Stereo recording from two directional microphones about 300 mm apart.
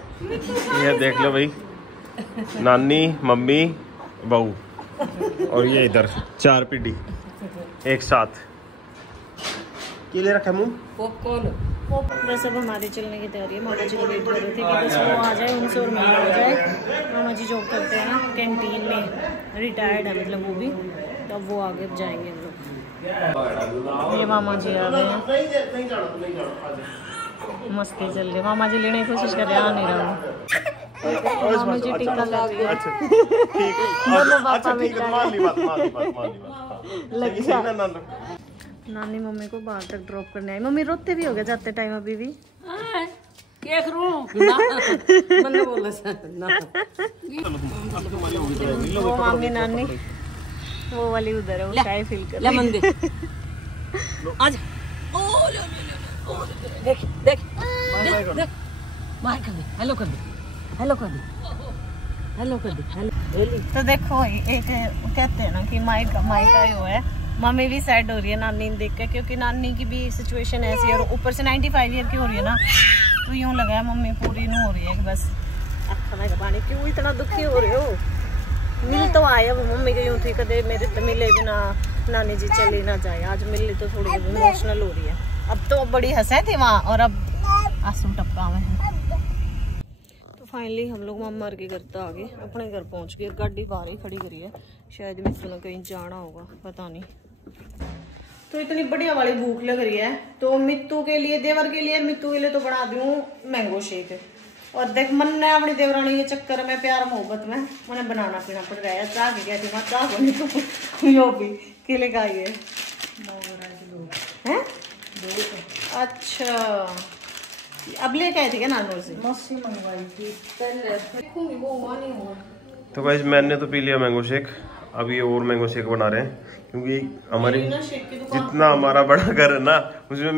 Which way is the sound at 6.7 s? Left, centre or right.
Centre.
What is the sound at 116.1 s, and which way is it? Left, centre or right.
Speech, centre.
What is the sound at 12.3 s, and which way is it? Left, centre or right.
A man's voice, left.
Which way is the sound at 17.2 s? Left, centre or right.
Centre.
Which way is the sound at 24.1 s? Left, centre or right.
Centre.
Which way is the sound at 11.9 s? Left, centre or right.
Centre.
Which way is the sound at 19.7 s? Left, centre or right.
Left.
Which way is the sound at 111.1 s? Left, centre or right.
Left.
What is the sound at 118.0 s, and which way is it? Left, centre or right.
Speech, left.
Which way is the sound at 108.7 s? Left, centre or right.
Centre.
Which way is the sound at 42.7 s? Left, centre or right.
Centre.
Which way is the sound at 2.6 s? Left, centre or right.
Centre.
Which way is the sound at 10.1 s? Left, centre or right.
Centre.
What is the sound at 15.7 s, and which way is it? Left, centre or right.
A man's voice, left.